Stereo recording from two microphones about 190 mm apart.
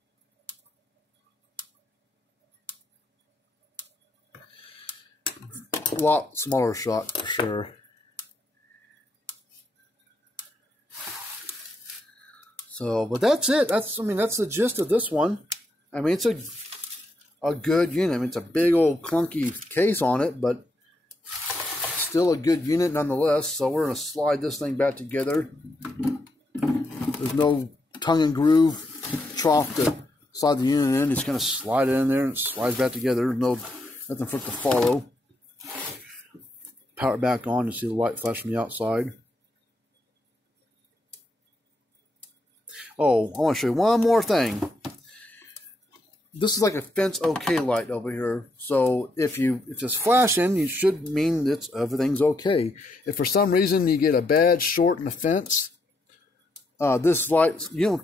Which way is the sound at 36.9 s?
10° right (ahead or behind).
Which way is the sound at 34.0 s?
10° left (ahead or behind).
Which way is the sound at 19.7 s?
10° left (ahead or behind).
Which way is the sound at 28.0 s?
20° left (ahead or behind).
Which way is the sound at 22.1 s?
20° left (ahead or behind).